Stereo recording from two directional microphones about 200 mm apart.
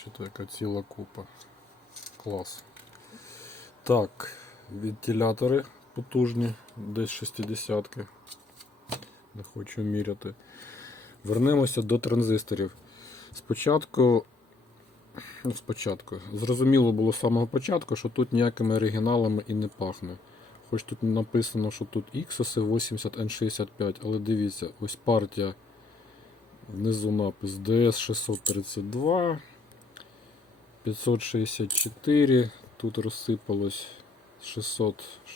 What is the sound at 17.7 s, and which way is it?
Speech, 20° left (ahead or behind).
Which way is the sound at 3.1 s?
15° left (ahead or behind).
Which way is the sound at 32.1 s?
20° left (ahead or behind).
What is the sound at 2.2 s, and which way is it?
Speech, 20° left (ahead or behind).